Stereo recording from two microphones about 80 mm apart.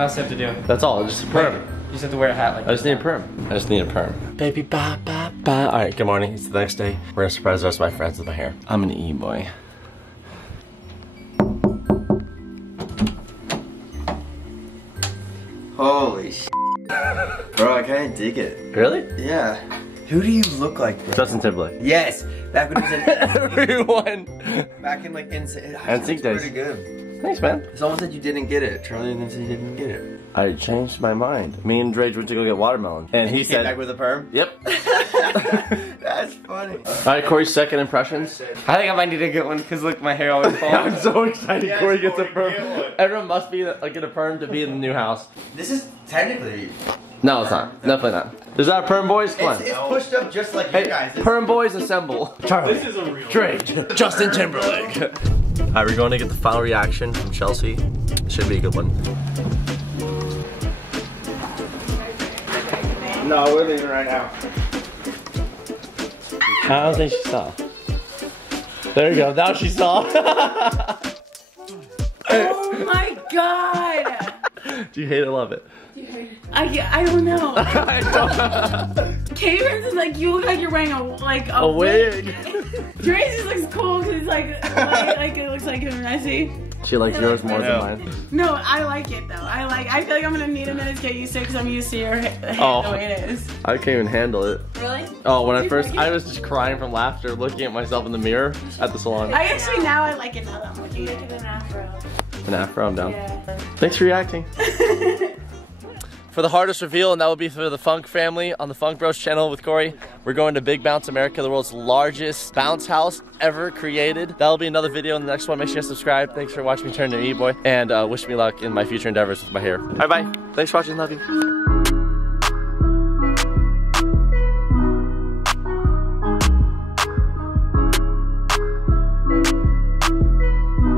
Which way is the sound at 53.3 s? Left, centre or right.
Centre.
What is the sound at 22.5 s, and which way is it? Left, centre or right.
Speech, left.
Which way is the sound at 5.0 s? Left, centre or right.
Centre.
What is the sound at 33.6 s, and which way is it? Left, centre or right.
Speech, right.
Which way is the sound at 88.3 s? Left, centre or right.
Centre.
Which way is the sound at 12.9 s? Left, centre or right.
Left.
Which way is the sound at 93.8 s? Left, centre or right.
Left.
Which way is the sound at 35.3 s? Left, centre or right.
Left.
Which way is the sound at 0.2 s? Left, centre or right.
Centre.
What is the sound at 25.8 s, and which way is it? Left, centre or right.
Speech, centre.